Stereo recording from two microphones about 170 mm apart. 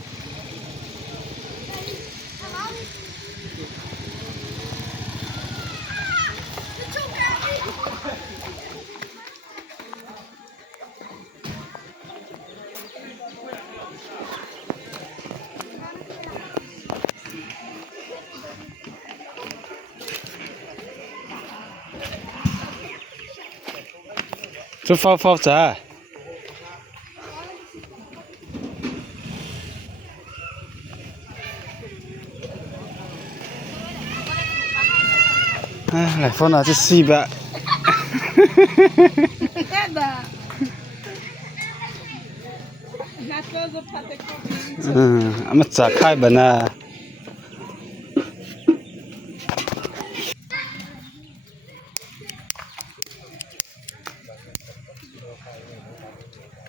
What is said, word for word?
Çok fazla fazla.来，放到这西边。嗯，俺们炸开吧呢。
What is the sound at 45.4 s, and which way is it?
Speech, 5° left (ahead or behind).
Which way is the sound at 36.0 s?
5° left (ahead or behind).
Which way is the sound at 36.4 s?
20° left (ahead or behind).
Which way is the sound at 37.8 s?
Centre (ahead or behind).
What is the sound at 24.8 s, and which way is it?
Speech, 10° right (ahead or behind).